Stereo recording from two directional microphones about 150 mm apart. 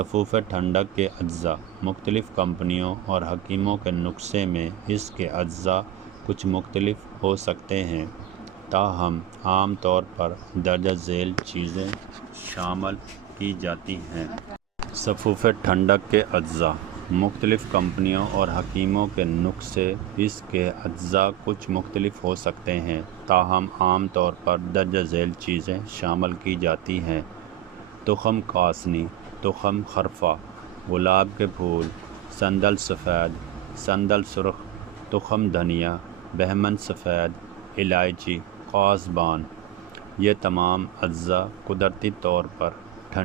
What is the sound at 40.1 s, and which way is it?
Speech, 75° right (ahead or behind).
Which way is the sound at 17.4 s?
75° right (ahead or behind).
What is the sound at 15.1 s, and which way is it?
Speech, 70° right (ahead or behind).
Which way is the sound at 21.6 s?
70° right (ahead or behind).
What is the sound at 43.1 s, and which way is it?
Speech, 90° right.